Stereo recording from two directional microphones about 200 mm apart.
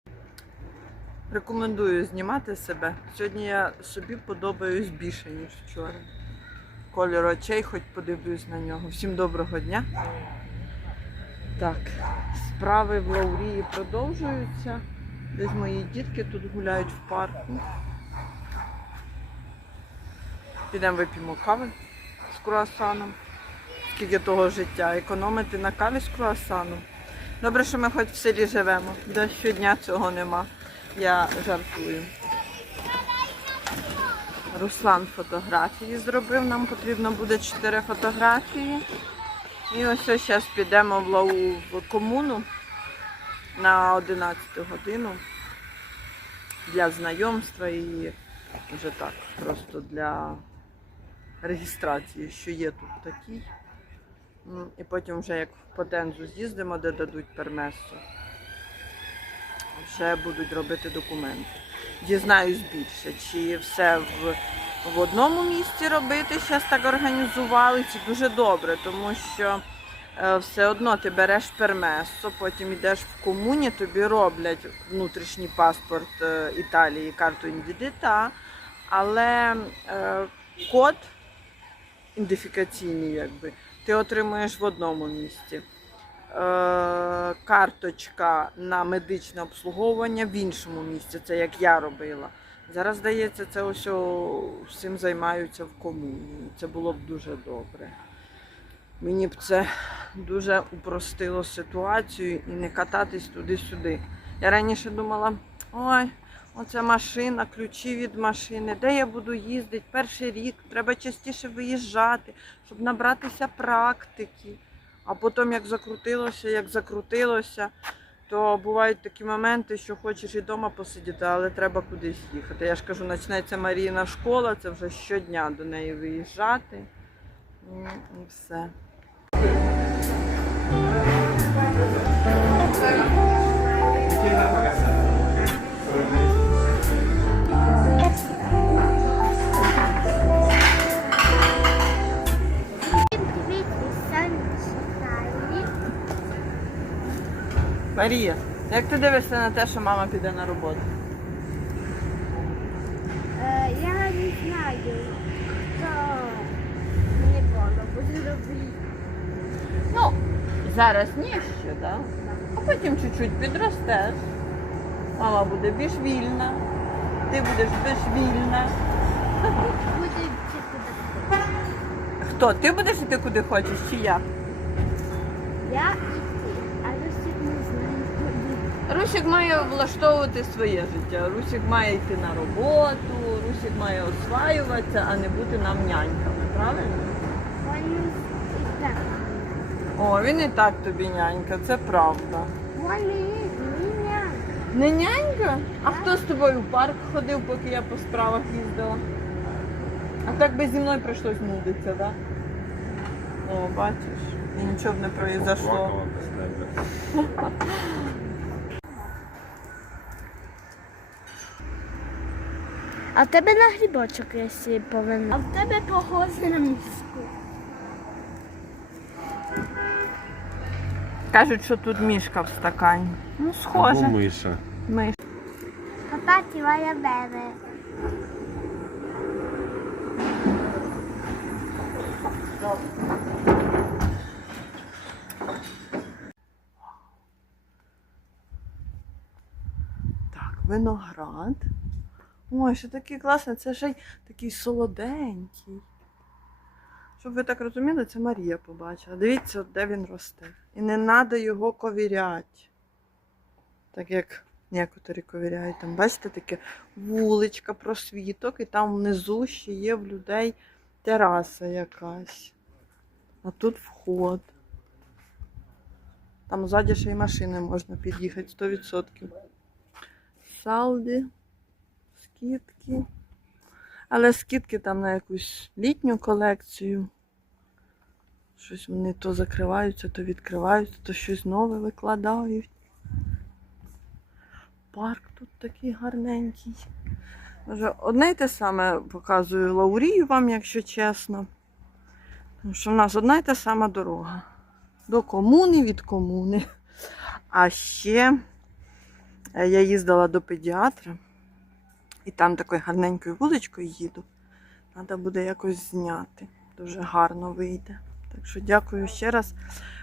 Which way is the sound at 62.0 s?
Centre (ahead or behind).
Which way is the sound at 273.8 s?
Centre (ahead or behind).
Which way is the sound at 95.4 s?
Centre (ahead or behind).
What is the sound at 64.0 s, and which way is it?
Speech, 35° right (ahead or behind).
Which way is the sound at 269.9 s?
5° right (ahead or behind).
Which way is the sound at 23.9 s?
Centre (ahead or behind).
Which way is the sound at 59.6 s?
Centre (ahead or behind).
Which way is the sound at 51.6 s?
Centre (ahead or behind).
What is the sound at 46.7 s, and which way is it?
Speech, centre (ahead or behind).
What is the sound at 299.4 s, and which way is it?
Speech, 5° left (ahead or behind).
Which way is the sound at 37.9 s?
20° right (ahead or behind).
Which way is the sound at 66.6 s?
10° right (ahead or behind).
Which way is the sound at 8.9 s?
Centre (ahead or behind).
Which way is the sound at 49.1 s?
45° right (ahead or behind).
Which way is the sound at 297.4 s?
10° left (ahead or behind).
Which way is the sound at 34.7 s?
5° left (ahead or behind).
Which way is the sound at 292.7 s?
5° right (ahead or behind).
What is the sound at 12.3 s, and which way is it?
Speech, 5° left (ahead or behind).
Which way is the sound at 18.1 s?
60° right (ahead or behind).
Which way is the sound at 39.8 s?
5° left (ahead or behind).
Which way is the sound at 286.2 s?
5° right (ahead or behind).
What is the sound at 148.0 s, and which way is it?
Speech, 10° right (ahead or behind).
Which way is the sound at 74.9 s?
15° right (ahead or behind).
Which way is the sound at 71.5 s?
5° right (ahead or behind).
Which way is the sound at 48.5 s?
50° right (ahead or behind).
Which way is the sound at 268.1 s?
Centre (ahead or behind).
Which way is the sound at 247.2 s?
Centre (ahead or behind).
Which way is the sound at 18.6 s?
65° right (ahead or behind).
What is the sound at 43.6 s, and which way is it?
Speech, centre (ahead or behind).